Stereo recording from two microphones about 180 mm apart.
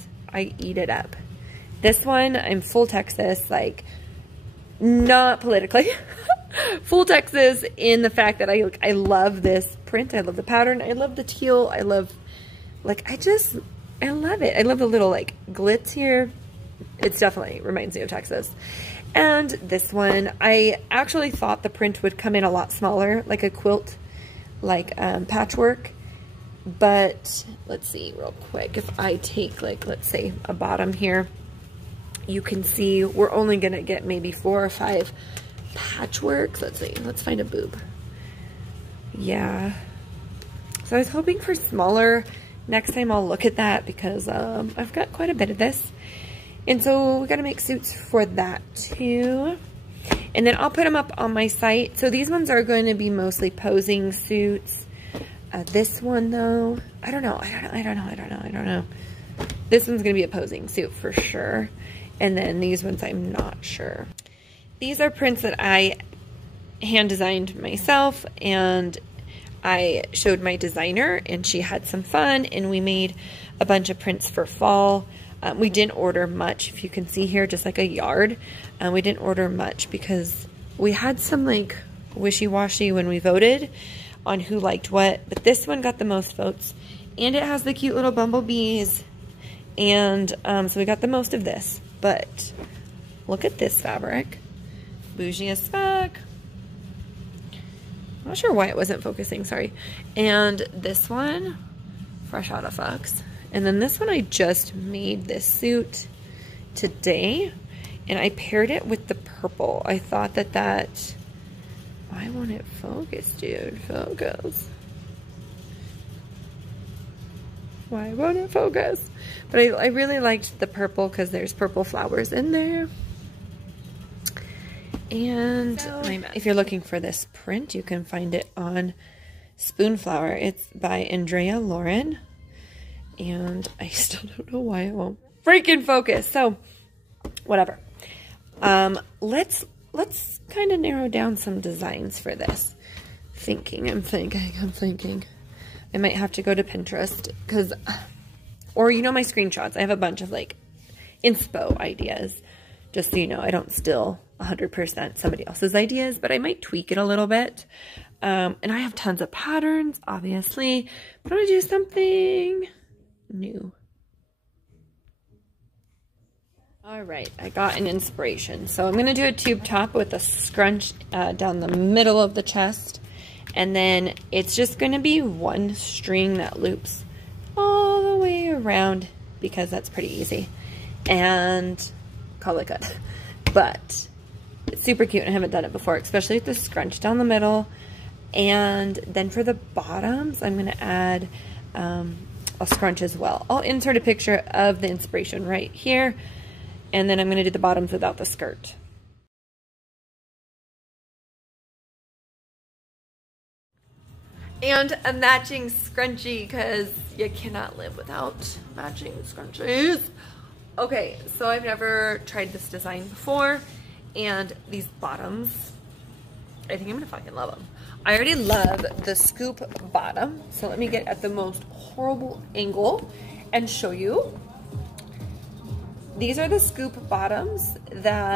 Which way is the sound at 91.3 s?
10° right (ahead or behind).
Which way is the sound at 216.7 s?
5° right (ahead or behind).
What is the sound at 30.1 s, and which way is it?
A woman's voice, 15° right (ahead or behind).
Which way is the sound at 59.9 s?
5° right (ahead or behind).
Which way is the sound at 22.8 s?
15° right (ahead or behind).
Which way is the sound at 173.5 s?
5° right (ahead or behind).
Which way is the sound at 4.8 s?
10° right (ahead or behind).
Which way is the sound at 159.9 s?
10° right (ahead or behind).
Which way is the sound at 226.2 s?
5° left (ahead or behind).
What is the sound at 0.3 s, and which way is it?
Speech, 5° right (ahead or behind).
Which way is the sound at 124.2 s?
15° right (ahead or behind).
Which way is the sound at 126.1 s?
Centre (ahead or behind).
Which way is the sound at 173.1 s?
5° right (ahead or behind).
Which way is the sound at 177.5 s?
10° right (ahead or behind).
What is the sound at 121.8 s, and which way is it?
Speech, 15° right (ahead or behind).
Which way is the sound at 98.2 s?
Centre (ahead or behind).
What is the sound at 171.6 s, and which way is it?
A woman's voice, 25° right (ahead or behind).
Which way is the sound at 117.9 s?
5° right (ahead or behind).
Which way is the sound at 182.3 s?
15° right (ahead or behind).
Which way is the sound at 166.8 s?
10° right (ahead or behind).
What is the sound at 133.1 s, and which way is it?
Speech, 5° right (ahead or behind).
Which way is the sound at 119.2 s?
20° right (ahead or behind).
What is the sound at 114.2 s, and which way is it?
Speech, centre (ahead or behind).